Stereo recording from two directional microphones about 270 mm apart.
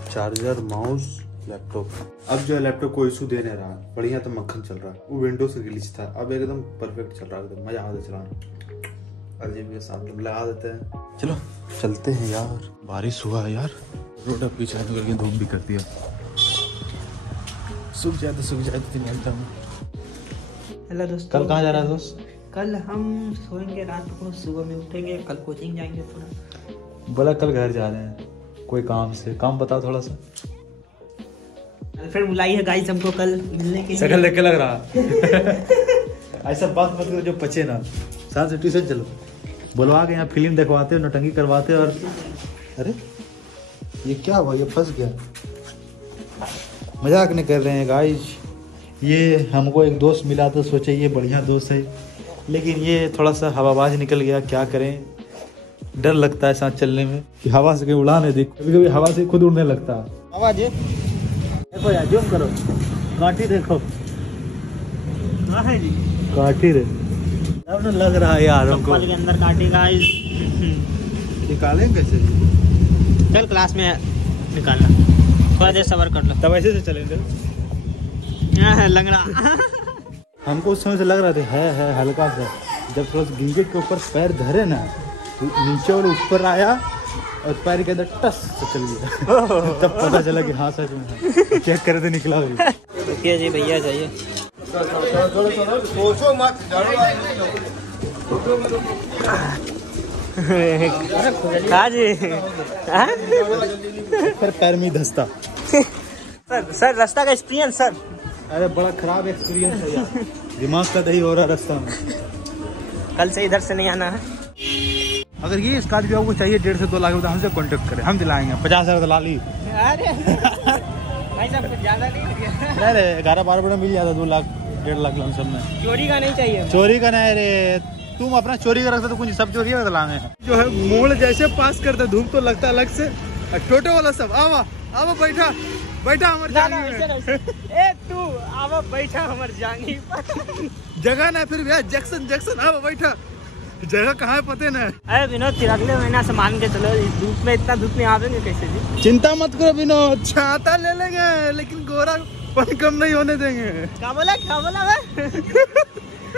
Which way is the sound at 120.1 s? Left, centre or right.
Right.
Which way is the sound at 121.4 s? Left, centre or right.
Right.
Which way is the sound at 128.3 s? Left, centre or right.
Right.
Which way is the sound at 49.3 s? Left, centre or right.
Centre.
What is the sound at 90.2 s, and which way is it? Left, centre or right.
Speech, centre.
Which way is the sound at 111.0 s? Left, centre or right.
Centre.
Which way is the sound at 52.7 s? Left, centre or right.
Centre.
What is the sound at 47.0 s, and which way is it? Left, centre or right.
A man's voice, centre.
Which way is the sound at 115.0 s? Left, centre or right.
Centre.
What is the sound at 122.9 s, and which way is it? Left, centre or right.
A man's voice, right.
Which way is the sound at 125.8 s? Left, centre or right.
Right.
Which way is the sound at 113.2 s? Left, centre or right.
Centre.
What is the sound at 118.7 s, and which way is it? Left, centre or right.
A man's voice, right.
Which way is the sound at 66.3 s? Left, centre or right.
Centre.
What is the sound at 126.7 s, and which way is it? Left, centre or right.
A man's voice, right.